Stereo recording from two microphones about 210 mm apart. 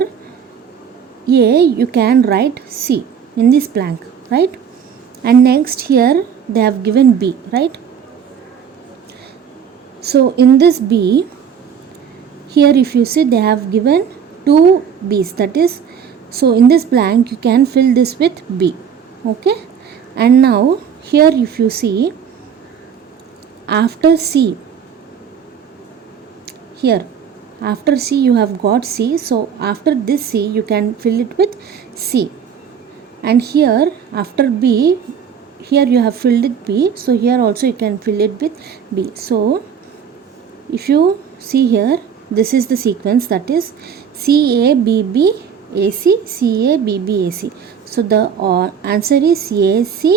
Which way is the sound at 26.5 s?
50° right (ahead or behind).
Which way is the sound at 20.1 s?
50° right (ahead or behind).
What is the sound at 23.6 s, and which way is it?
A woman's voice, 50° right (ahead or behind).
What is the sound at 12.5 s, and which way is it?
A woman's voice, 50° right (ahead or behind).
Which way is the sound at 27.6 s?
50° right (ahead or behind).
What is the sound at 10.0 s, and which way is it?
A woman's voice, 50° right (ahead or behind).